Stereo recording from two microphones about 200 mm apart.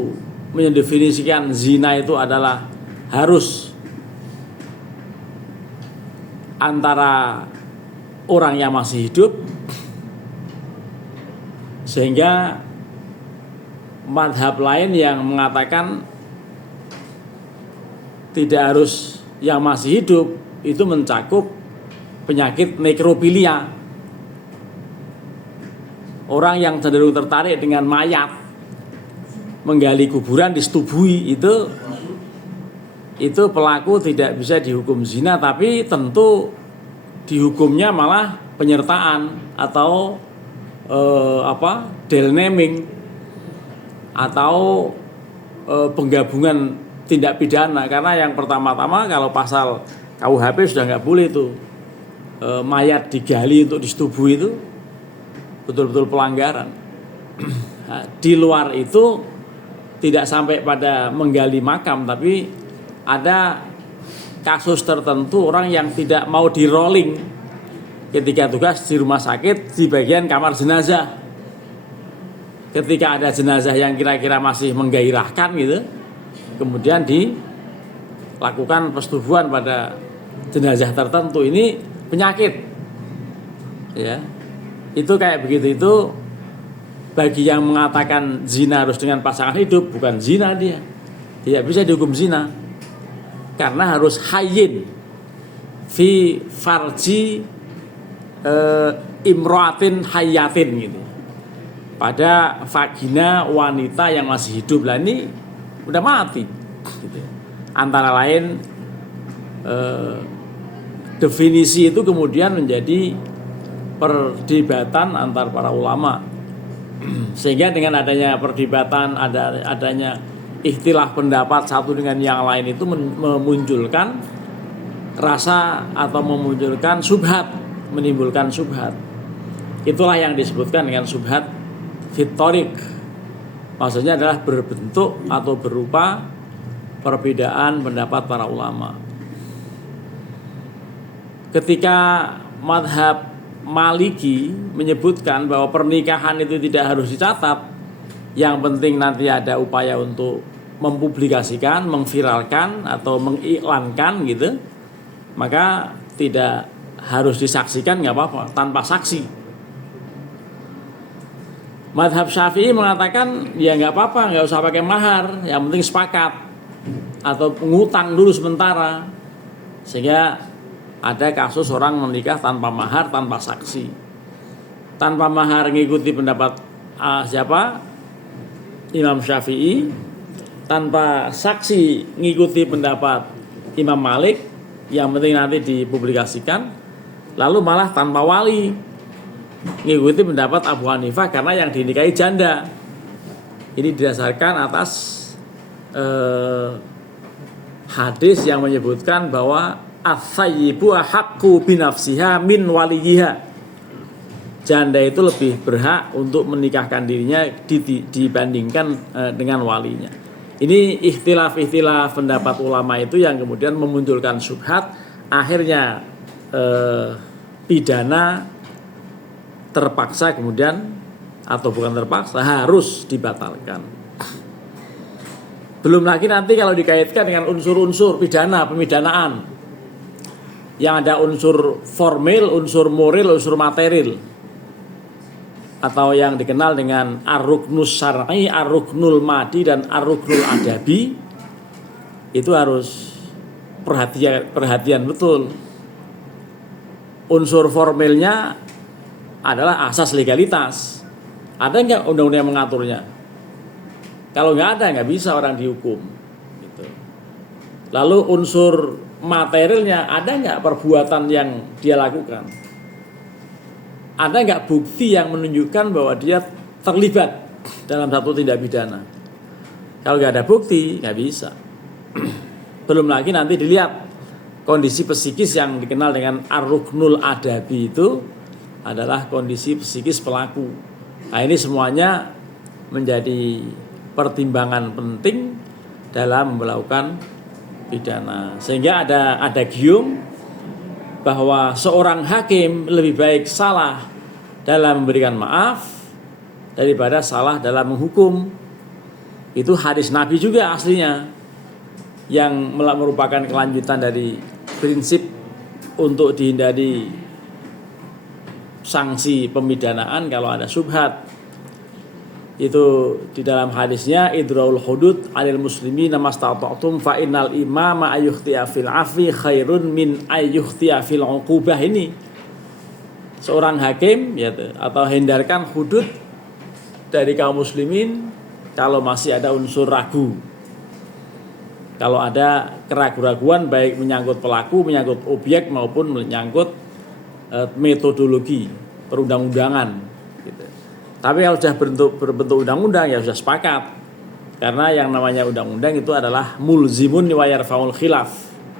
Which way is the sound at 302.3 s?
25° left (ahead or behind).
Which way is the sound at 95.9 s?
30° left (ahead or behind).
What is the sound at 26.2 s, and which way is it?
A man's voice, 25° left (ahead or behind).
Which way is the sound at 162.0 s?
25° left (ahead or behind).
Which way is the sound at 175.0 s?
30° left (ahead or behind).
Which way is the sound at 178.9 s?
25° left (ahead or behind).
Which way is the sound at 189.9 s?
25° left (ahead or behind).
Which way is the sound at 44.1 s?
30° left (ahead or behind).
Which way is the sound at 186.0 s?
25° left (ahead or behind).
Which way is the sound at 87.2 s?
25° left (ahead or behind).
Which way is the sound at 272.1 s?
25° left (ahead or behind).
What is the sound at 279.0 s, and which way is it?
A man's voice, 25° left (ahead or behind).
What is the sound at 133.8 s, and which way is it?
A man's voice, 30° left (ahead or behind).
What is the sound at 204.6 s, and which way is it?
Speech, 25° left (ahead or behind).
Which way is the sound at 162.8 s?
25° left (ahead or behind).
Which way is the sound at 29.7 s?
30° left (ahead or behind).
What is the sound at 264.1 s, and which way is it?
Speech, 25° left (ahead or behind).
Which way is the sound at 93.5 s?
25° left (ahead or behind).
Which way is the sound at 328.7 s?
20° left (ahead or behind).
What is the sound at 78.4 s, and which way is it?
A man's voice, 25° left (ahead or behind).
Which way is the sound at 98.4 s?
20° left (ahead or behind).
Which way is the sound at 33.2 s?
25° left (ahead or behind).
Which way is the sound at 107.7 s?
25° left (ahead or behind).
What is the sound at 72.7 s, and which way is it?
A man's voice, 30° left (ahead or behind).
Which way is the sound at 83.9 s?
25° left (ahead or behind).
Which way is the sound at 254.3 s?
25° left (ahead or behind).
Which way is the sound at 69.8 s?
20° left (ahead or behind).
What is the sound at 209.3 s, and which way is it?
A man's voice, 25° left (ahead or behind).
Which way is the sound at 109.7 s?
25° left (ahead or behind).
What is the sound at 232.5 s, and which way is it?
Speech, 25° left (ahead or behind).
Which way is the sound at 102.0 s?
25° left (ahead or behind).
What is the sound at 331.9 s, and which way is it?
Speech, 25° left (ahead or behind).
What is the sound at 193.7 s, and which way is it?
Speech, 25° left (ahead or behind).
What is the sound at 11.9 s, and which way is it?
Speech, 30° left (ahead or behind).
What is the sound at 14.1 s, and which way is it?
A man's voice, 30° left (ahead or behind).